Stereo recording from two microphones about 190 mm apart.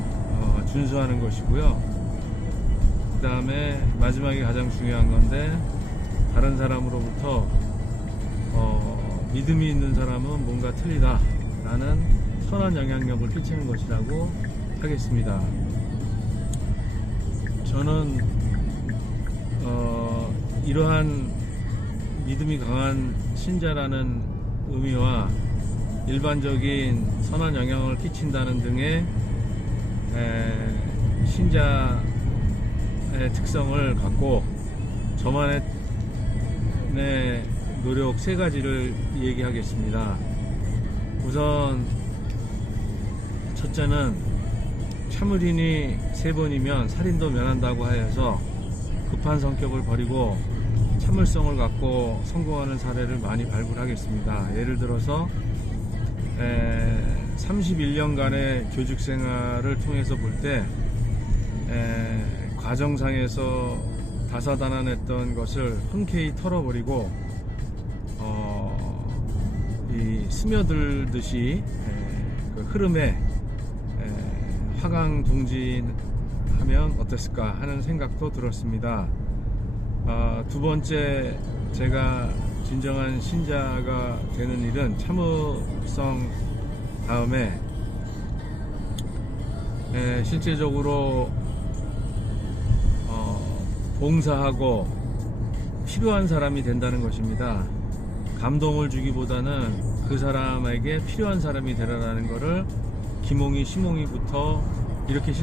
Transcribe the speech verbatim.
어, 준수하는 것이고요. 그 다음에 마지막에 가장 중요한 건데, 다른 사람으로부터 어, 믿음이 있는 사람은 뭔가 틀리다 라는 선한 영향력을 끼치는 것이라고 하겠습니다. 저는 어, 이러한 믿음이 강한 신자라는 의미와 일반적인 선한 영향을 끼친다는 등의 에, 신자의 특성을 갖고 저만의 노력 세 가지를 얘기하겠습니다. 우선 첫째는 참을인이 세 번이면 살인도 면한다고 하여서 급한 성격을 버리고 참을성을 갖고 성공하는 사례를 많이 발굴하겠습니다. 예를 들어서 에, 삼십일 년간의 교직 생활을 통해서 볼 때 과정상에서 다사다난했던 것을 흔쾌히 털어버리고 어, 이 스며들듯이 에, 그 흐름에 에, 화강동진하면 어땠을까 하는 생각도 들었습니다. 어, 두 번째, 제가 진정한 신자가 되는 일은 참을성 다음에 에, 실제적으로 어, 봉사하고 필요한 사람이 된다는 것입니다. 감동을 주기보다는 그 사람에게 필요한 사람이 되라는 것을 기몽이 시몽이부터 이렇게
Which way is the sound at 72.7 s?
60° left (ahead or behind).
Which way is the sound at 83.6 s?
65° left (ahead or behind).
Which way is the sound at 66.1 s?
Centre (ahead or behind).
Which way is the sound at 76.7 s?
60° left (ahead or behind).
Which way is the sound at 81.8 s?
60° left (ahead or behind).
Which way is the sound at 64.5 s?
60° left (ahead or behind).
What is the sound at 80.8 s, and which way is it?
Speech, centre (ahead or behind).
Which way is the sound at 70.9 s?
Centre (ahead or behind).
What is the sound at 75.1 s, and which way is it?
Speech, centre (ahead or behind).